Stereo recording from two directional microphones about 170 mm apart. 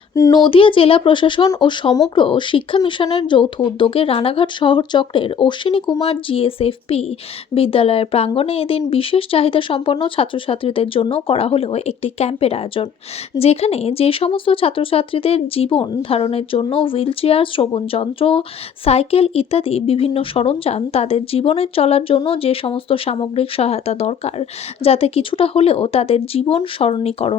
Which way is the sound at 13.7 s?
35° left (ahead or behind).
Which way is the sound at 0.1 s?
20° left (ahead or behind).